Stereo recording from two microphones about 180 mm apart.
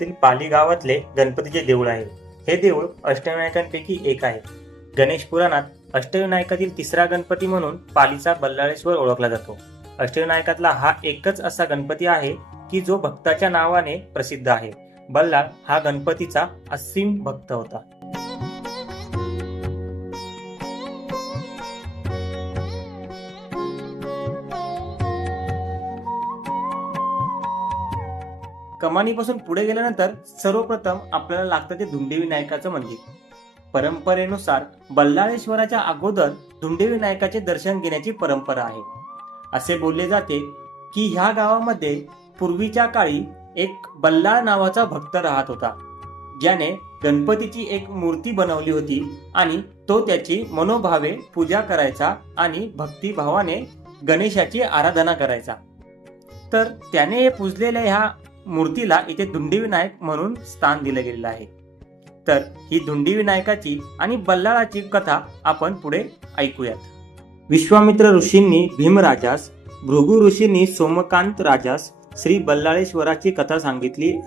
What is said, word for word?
पाली गावातले गणपतीचे देऊळ आहे. हे देऊळ अष्टविनायकांपैकी एक आहे. गणेश पुराणात अष्टविनायकातील तिसरा गणपती म्हणून पालीचा बल्लाळेश्वर ओळखला जातो. अष्टविनायकातला हा एकच असा गणपती आहे की जो भक्ताच्या नावाने प्रसिद्ध आहे. बल्लाळ हा गणपतीचा असीम भक्त होता. कमानीपासून पुढे गेल्यानंतर सर्वप्रथम आपल्याला लागतं ते धुंडे विनायकाचं मंदिर. परंपरेनुसार बल्लाळेश्वराच्या अगोदर धुंडे विनायकाचे दर्शन घेण्याची परंपरा आहे. असे बोलले जाते की ह्या गावामध्ये पूर्वीच्या काळी एक बल्लाळ नावाचा भक्त राहत होता, ज्याने गणपतीची एक मूर्ती बनवली होती आणि तो त्याची मनोभावे पूजा करायचा आणि भक्तिभावाने गणेशाची आराधना करायचा. तर त्याने पूजलेल्या ह्या मूर्तीला इथे धुंडी विनायक म्हणून स्थान दिलं गेलेलं आहे. तर ही धुंडी विनायकाची आणि बल्लाळाची कथा आपण पुढे ऐकूयात. विश्वामित्र ऋषींनी भीमराजास, भृगु ऋषींनी सोमकांत राजास श्री बल्लाळेश्वराची कथा सांगितली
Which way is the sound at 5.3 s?
5° right (ahead or behind).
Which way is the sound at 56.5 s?
20° right (ahead or behind).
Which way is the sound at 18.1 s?
Centre (ahead or behind).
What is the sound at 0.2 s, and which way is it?
Speech, 10° right (ahead or behind).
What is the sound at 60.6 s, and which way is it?
Speech, 15° right (ahead or behind).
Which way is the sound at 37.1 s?
20° right (ahead or behind).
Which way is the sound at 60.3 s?
Centre (ahead or behind).